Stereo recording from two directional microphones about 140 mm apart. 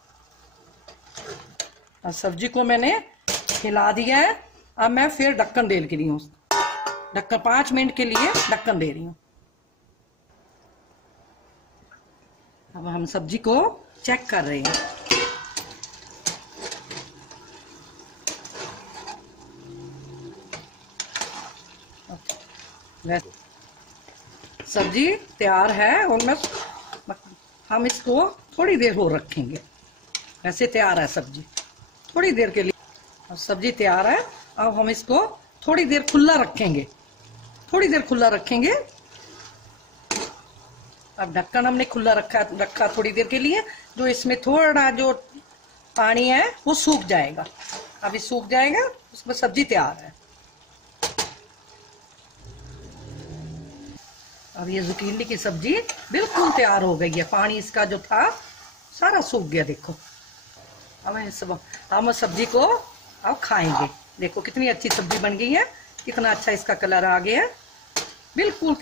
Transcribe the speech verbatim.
अब सब्जी को मैंने हिला दिया है। अब मैं फिर ढक्कन दे रही हूँ, ढक्कन पांच मिनट के लिए ढक्कन दे रही हूँ। अब हम सब्जी को चेक कर रहे हैं। सब्जी तैयार है और मैं हम इसको थोड़ी देर और रखेंगे। वैसे तैयार है सब्जी, थोड़ी देर के लिए। अब सब्जी तैयार है, अब हम इसको थोड़ी देर खुला रखेंगे, थोड़ी देर खुला रखेंगे। अब ढक्कन हमने खुला रखा रखा थोड़ी देर के लिए, जो इसमें थोड़ा जो पानी है वो सूख जाएगा। अभी सूख जाएगा, उसमें सब्जी तैयार है। अब ये जुकीनी की सब्जी बिल्कुल तैयार हो गई है। पानी इसका जो था सारा सूख गया, देखो। अब सब हम सब्जी को अब खाएंगे। देखो कितनी अच्छी सब्जी बन गई है, कितना अच्छा इसका कलर आ गया है, बिल्कुल।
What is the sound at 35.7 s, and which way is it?
Speech, 90° left.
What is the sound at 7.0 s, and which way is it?
Speech, 50° left (ahead or behind).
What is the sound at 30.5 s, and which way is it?
Speech, 90° left.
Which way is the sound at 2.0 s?
60° left (ahead or behind).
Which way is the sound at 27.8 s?
90° left.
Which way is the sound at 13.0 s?
90° left.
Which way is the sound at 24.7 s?
80° left.